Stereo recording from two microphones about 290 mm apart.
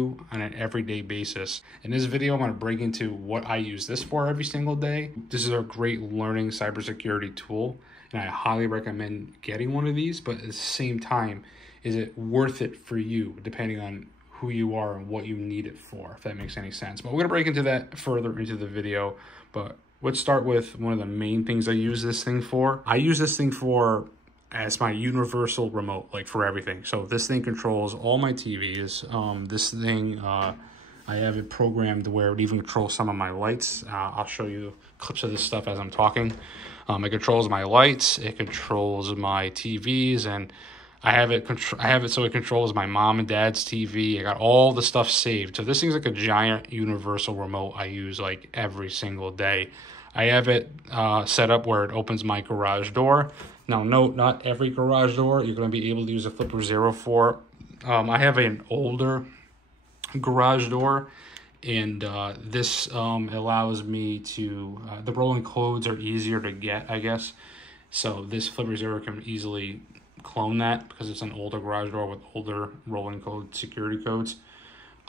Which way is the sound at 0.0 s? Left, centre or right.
Centre.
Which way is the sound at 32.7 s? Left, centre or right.
Centre.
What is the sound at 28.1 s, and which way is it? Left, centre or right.
Speech, centre.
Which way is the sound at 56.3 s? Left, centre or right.
Centre.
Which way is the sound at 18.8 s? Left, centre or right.
Centre.